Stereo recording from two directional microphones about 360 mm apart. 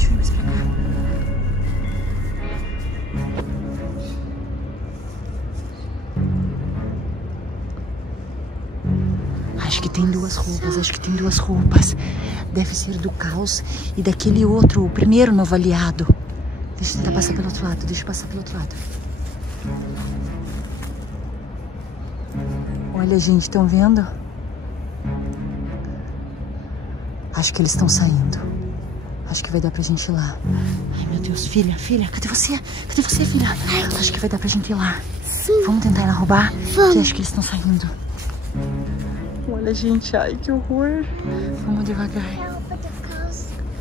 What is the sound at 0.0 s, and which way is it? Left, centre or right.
Music, centre.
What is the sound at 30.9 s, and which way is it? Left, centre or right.
Speech, centre.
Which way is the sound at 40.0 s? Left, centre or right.
Centre.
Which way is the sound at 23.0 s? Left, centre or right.
Centre.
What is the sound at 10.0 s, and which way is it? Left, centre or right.
Speech, centre.